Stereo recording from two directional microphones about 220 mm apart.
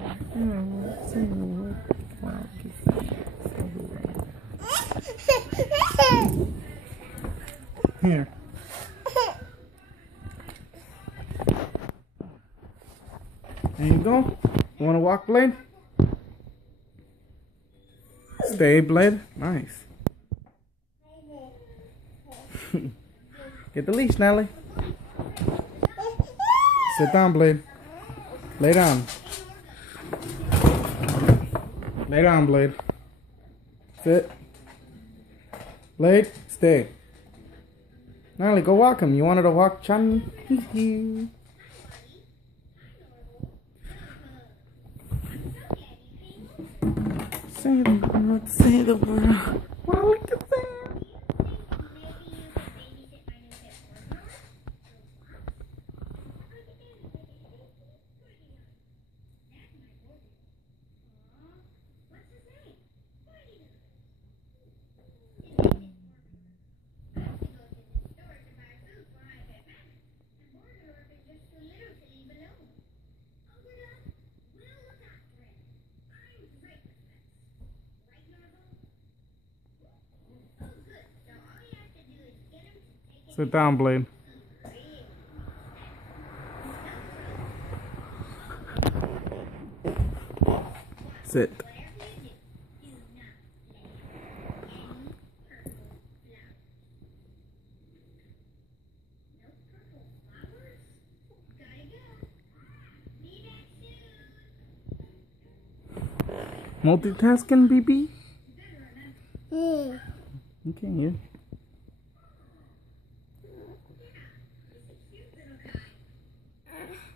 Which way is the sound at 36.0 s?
15° left (ahead or behind).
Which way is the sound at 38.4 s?
20° left (ahead or behind).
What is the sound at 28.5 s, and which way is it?
Speech, 25° left (ahead or behind).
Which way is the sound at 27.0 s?
25° left (ahead or behind).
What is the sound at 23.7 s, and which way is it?
Speech, 10° left (ahead or behind).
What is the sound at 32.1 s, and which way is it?
Speech, 35° left (ahead or behind).